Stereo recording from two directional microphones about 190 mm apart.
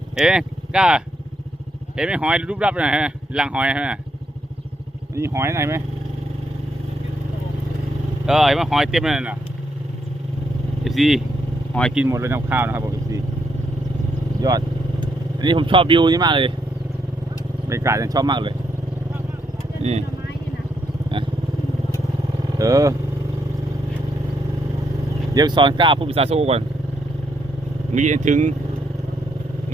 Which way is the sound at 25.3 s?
20° right (ahead or behind).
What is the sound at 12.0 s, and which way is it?
Speech, 15° right (ahead or behind).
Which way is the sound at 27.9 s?
40° right (ahead or behind).